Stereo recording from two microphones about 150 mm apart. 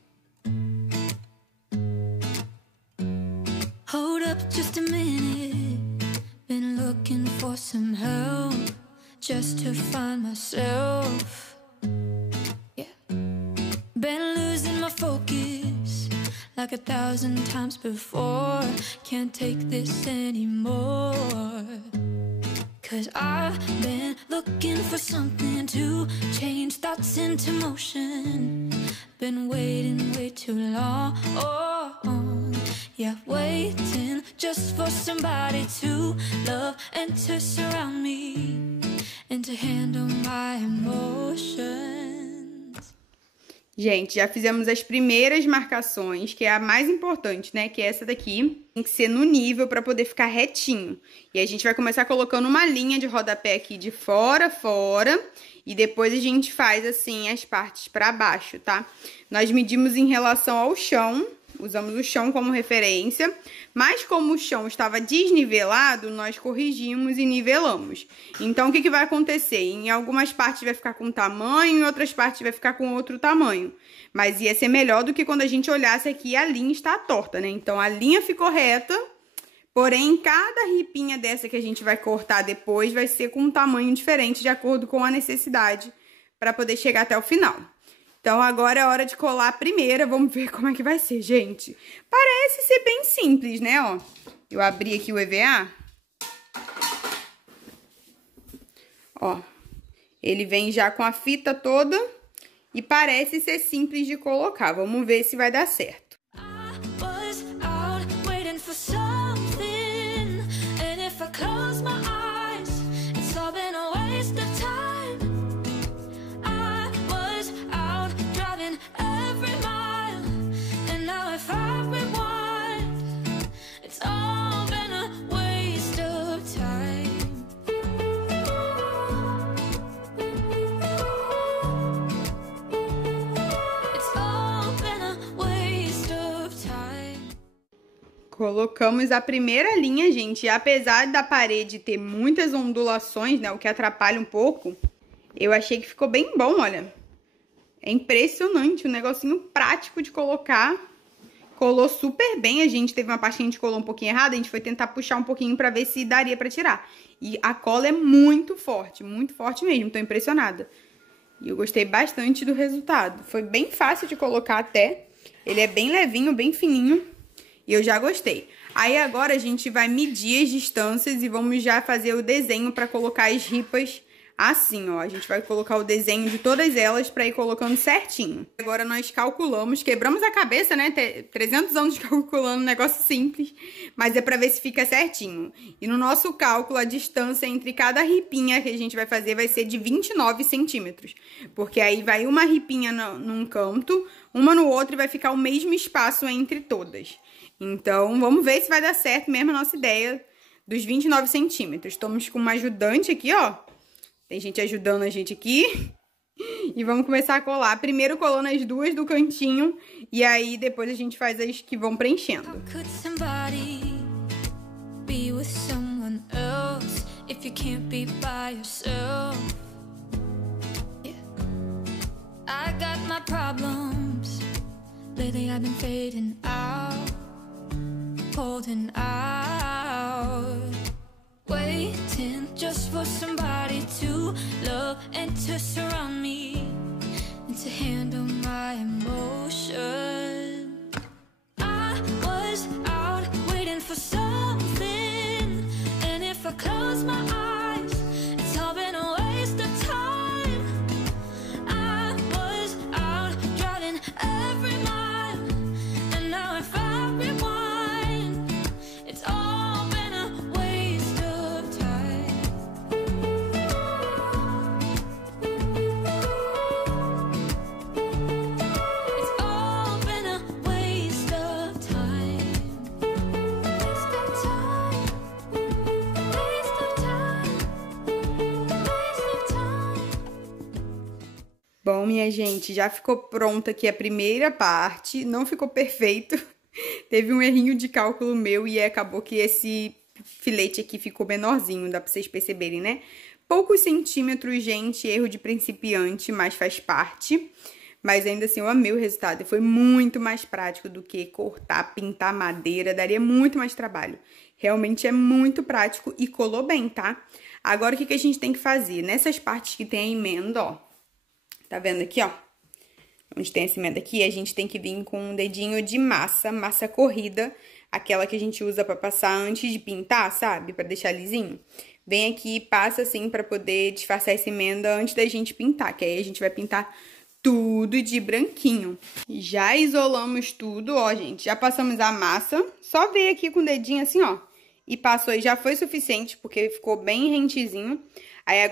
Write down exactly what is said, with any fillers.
Hold up just a minute, been looking for some help just to find myself. Yeah, been losing my focus like a thousand times before. Can't take this anymore. Cause I've been looking for something to change thoughts into motion. Been waiting way too long. Yeah, waiting just for somebody to love and to surround me and to handle my emotions. Gente, já fizemos as primeiras marcações, que é a mais importante, né? Que é essa daqui. Tem que ser no nível para poder ficar retinho. E a gente vai começar colocando uma linha de rodapé aqui de fora a fora. E depois a gente faz assim as partes para baixo, tá? Nós medimos em relação ao chão. Usamos o chão como referência, mas como o chão estava desnivelado, nós corrigimos e nivelamos. Então, o que que vai acontecer? Em algumas partes vai ficar com um tamanho, em outras partes vai ficar com outro tamanho. Mas ia ser melhor do que quando a gente olhasse aqui a linha está torta, né? Então, a linha ficou reta, porém, cada ripinha dessa que a gente vai cortar depois vai ser com um tamanho diferente de acordo com a necessidade para poder chegar até o final. Então, agora é hora de colar a primeira. Vamos ver como é que vai ser, gente. Parece ser bem simples, né, ó. Eu abri aqui o E V A. Ó. Ele vem já com a fita toda. E parece ser simples de colocar. Vamos ver se vai dar certo. Colocamos a primeira linha, gente, e apesar da parede ter muitas ondulações, né, o que atrapalha um pouco, eu achei que ficou bem bom, olha. É impressionante, um negocinho prático de colocar. Colou super bem, a gente teve uma parte que a gente colou um pouquinho errada, a gente foi tentar puxar um pouquinho pra ver se daria pra tirar. E a cola é muito forte, muito forte mesmo, tô impressionada. E eu gostei bastante do resultado. Foi bem fácil de colocar até, ele é bem levinho, bem fininho. E eu já gostei. Aí agora a gente vai medir as distâncias e vamos já fazer o desenho para colocar as ripas Assim, ó, a gente vai colocar o desenho de todas elas pra ir colocando certinho. Agora nós calculamos, quebramos a cabeça, né? trezentos anos calculando, um negócio simples, mas é pra ver se fica certinho. E no nosso cálculo, a distância entre cada ripinha que a gente vai fazer vai ser de vinte e nove centímetros. Porque aí vai uma ripinha no, num canto, uma no outro e vai ficar o mesmo espaço entre todas. Então, vamos ver se vai dar certo mesmo a nossa ideia dos vinte e nove centímetros. Estamos com uma ajudante aqui, ó. Tem gente ajudando a gente aqui. E vamos começar a colar. Primeiro colando as duas do cantinho. E aí depois a gente faz as que vão preenchendo. Holding out, waiting just for somebody to love and to surround me and to handle my emotions. I was out waiting for something, and if I close my eyes, it's all been a waste of time. I was out driving every mile, and now if I rewind, Bom, minha gente, já ficou pronta aqui a primeira parte, não ficou perfeito, teve um errinho de cálculo meu e acabou que esse filete aqui ficou menorzinho, dá pra vocês perceberem, né? Poucos centímetros, gente, erro de principiante, mas faz parte, mas ainda assim eu amei o resultado, foi muito mais prático do que cortar, pintar madeira, daria muito mais trabalho. Realmente é muito prático e colou bem, tá? Agora o que que a gente tem que fazer? Nessas partes que tem a emenda, ó, tá vendo aqui, ó? Onde tem essa emenda aqui, a gente tem que vir com um dedinho de massa, massa corrida, aquela que a gente usa pra passar antes de pintar, sabe? Pra deixar lisinho. Vem aqui e passa assim pra poder disfarçar essa emenda antes da gente pintar, que aí a gente vai pintar tudo de branquinho. Já isolamos tudo, ó, gente. Já passamos a massa, só veio aqui com o dedinho assim, ó. E passou e já foi suficiente, porque ficou bem rentezinho. Aí agora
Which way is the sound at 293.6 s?
10° right (ahead or behind).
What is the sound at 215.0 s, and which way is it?
Music, centre (ahead or behind).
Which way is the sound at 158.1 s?
Centre (ahead or behind).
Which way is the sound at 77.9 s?
15° right (ahead or behind).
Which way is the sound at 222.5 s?
Centre (ahead or behind).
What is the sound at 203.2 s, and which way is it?
Speech, centre (ahead or behind).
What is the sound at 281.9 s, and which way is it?
A woman's voice, 10° right (ahead or behind).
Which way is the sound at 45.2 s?
5° right (ahead or behind).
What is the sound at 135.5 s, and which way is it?
Music, centre (ahead or behind).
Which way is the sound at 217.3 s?
Centre (ahead or behind).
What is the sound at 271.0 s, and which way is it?
Music, centre (ahead or behind).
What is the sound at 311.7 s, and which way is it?
Speech, 5° right (ahead or behind).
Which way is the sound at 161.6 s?
5° left (ahead or behind).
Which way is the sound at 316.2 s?
Centre (ahead or behind).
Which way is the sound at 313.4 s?
Centre (ahead or behind).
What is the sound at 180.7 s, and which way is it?
Speech, centre (ahead or behind).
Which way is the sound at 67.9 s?
Centre (ahead or behind).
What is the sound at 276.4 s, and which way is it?
Music, centre (ahead or behind).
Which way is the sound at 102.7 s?
Centre (ahead or behind).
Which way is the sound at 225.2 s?
Centre (ahead or behind).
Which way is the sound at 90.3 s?
15° right (ahead or behind).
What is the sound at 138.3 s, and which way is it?
A woman's voice, 5° left (ahead or behind).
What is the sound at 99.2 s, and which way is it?
Speech, centre (ahead or behind).